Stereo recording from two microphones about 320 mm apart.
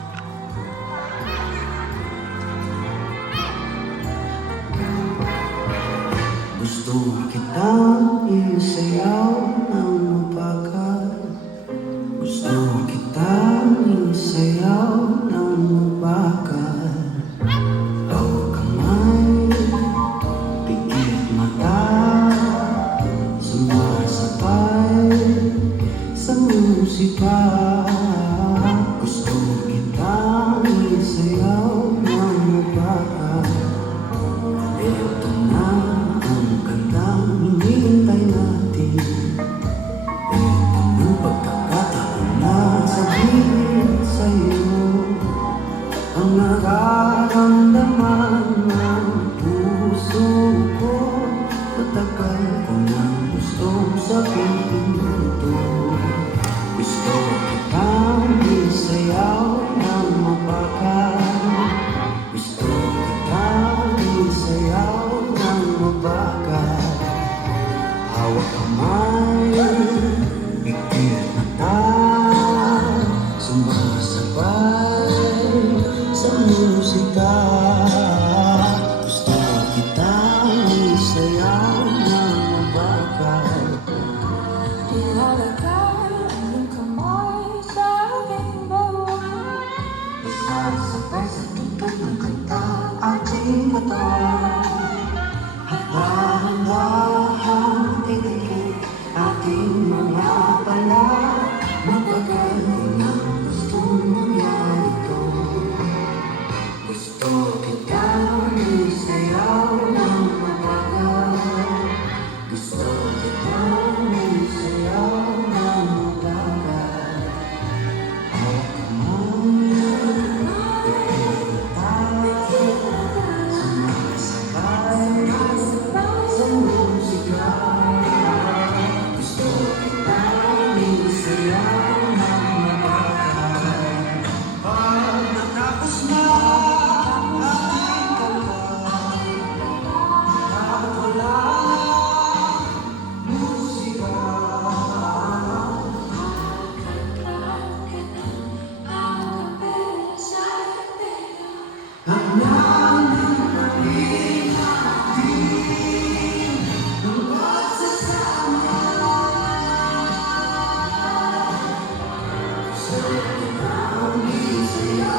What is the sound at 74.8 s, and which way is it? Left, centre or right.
Music, centre.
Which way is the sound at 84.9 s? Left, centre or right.
Right.